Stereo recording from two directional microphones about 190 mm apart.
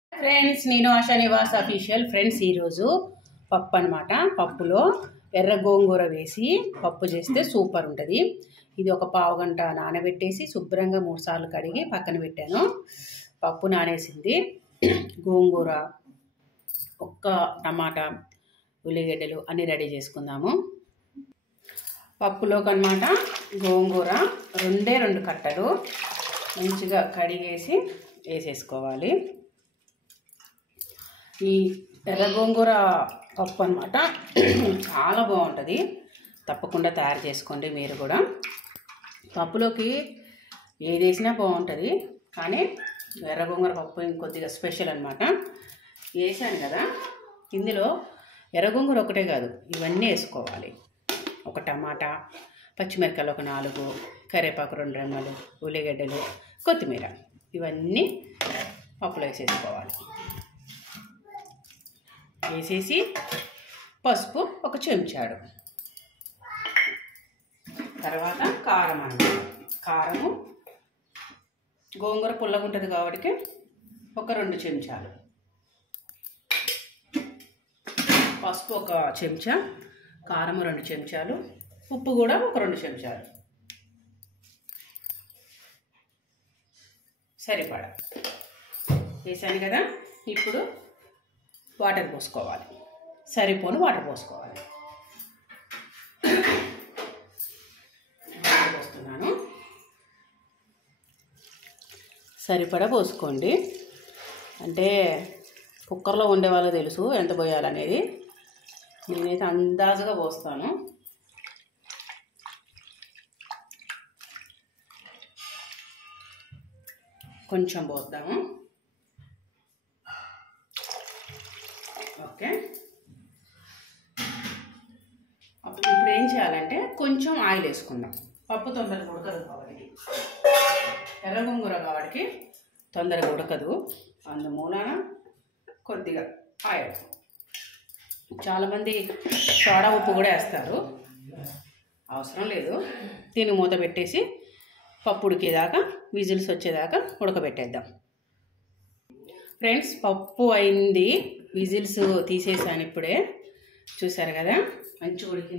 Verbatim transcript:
Friends నేను ASHA Nivas official friends ఈరోజు పప్పు అనమాట. పప్పులో ఎర్ర గోంగూర వేసి పప్పు చేస్తే సూపర్ ఉంటుంది. ఇది ఒక పావు గంట నానబెట్టేసి శుభ్రంగా మూడు సార్లు కడిగి పక్కన పెట్టాను. పప్పు నానేసింది. గోంగూర, ఒక్క టమాటా, ఉల్లిగడ్డలు అన్నీ రెడీ చేసుకుందాము. పప్పులోకి అన్నమాట గోంగూర రెండే రెండు కట్టలు మంచిగా కడిగేసి వేసేసుకోవాలి. ఈ ఎర్ర గోంగూర పప్పు అన్నమాట చాలా బాగుంటుంది. తప్పకుండా తయారు చేసుకోండి మీరు కూడా. పప్పులోకి ఏది వేసినా బాగుంటుంది, కానీ ఎర్ర గోంగూర పప్పు ఇంకొద్దిగా స్పెషల్ అనమాట. వేసాను కదా, ఇందులో ఎర్ర గోంగూర ఒకటే కాదు, ఇవన్నీ వేసుకోవాలి. ఒక టమాటా, పచ్చిమిరపకాయలు ఒక నాలుగు, కరివేపాకు రెండు రెమ్మలు, ఉల్లిగడ్డలు, కొత్తిమీర, ఇవన్నీ పప్పులో వేసేసుకోవాలి. వేసేసి పసుపు ఒక చెంచాడు, తర్వాత కారం అన్నమాట. కారము గోంగూర పుల్లగా ఉంటుంది కాబట్టి ఒక రెండు చెంచాలు, పసుపు ఒక చెంచా, కారం రెండు చెంచాలు, ఉప్పు కూడా ఒక రెండు చెంచాలు సరిపడా వేసాను కదా. ఇప్పుడు వాటర్ పోసుకోవాలి, సరిపోను వాటర్ పోసుకోవాలి. వాటర్ పోస్తున్నాను, సరిపడా పోసుకోండి. అంటే కుక్కర్లో ఉండే వాళ్ళు తెలుసు ఎంత పోయాలనేది. నేనైతే అందాజుగా పోస్తాను. కొంచెం పోద్దాము. ఓకే, అప్పుడు ఇప్పుడు ఏం చేయాలంటే కొంచెం ఆయిల్ వేసుకుందాం. పప్పు తొందరగా ఉడకదు కాబట్టి, ఎర్ర గోంగూర కాబట్టి తొందరగా ఉడకదు. అందుమూలన కొద్దిగా ఆయిల్. చాలామంది సోడా ఉప్పు కూడా వేస్తారు, అవసరం లేదు. దీన్ని మూత పెట్టేసి పప్పు ఉడికేదాకా, విజిల్స్ వచ్చేదాకా ఉడకబెట్టేద్దాం. ఫ్రెండ్స్ పప్పు అయింది, విజిల్స్ తీసేసాను ఇప్పుడే. చూసారు కదా, మంచిగా ఉడికింది.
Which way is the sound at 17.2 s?
30° left (ahead or behind).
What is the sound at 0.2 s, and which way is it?
Speech, 20° left (ahead or behind).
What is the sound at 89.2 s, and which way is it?
Speech, 50° left (ahead or behind).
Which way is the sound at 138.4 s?
45° left (ahead or behind).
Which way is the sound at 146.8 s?
35° left (ahead or behind).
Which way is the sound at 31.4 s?
20° left (ahead or behind).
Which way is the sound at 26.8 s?
20° left (ahead or behind).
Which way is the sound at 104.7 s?
30° left (ahead or behind).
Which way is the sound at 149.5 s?
30° left (ahead or behind).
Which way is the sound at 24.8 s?
15° left (ahead or behind).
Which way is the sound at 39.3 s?
20° left (ahead or behind).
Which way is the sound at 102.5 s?
30° left (ahead or behind).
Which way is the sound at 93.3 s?
35° left (ahead or behind).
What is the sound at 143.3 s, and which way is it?
A woman's voice, 30° left (ahead or behind).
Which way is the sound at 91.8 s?
50° left (ahead or behind).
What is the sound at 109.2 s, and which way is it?
Speech, 30° left (ahead or behind).